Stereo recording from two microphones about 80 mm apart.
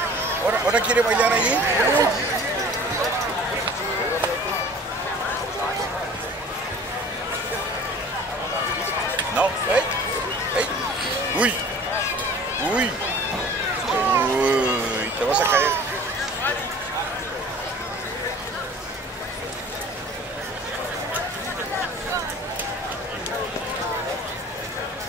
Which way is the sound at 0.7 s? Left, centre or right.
Centre.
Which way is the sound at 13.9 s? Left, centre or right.
Right.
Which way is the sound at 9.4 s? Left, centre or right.
Centre.